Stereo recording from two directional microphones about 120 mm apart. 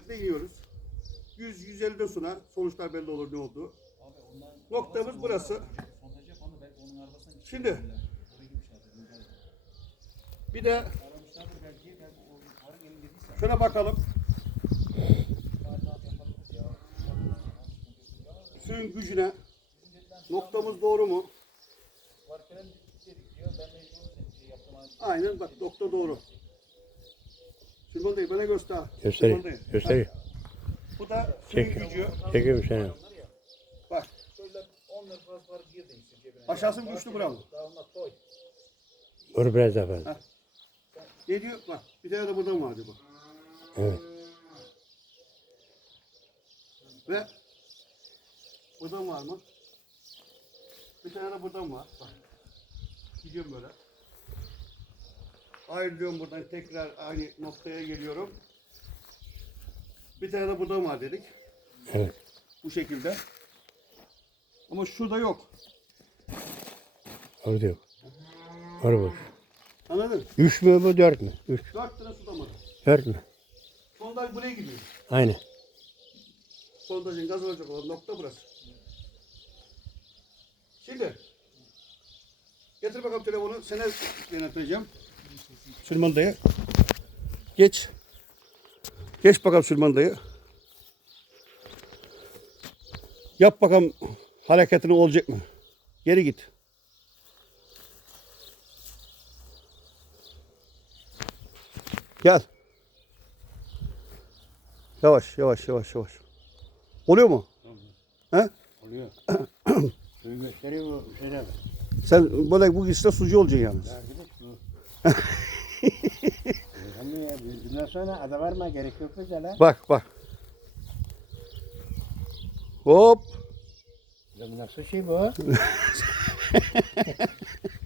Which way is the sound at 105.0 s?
25° right (ahead or behind).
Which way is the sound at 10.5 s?
50° right (ahead or behind).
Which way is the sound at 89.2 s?
15° right (ahead or behind).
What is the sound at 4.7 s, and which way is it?
Speech, 20° right (ahead or behind).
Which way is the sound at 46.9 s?
30° right (ahead or behind).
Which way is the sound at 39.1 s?
25° right (ahead or behind).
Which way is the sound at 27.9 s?
35° right (ahead or behind).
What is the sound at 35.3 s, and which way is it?
Speech, 5° right (ahead or behind).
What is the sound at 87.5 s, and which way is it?
Speech, 45° right (ahead or behind).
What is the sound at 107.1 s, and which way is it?
Speech, 30° right (ahead or behind).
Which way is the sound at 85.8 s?
60° right (ahead or behind).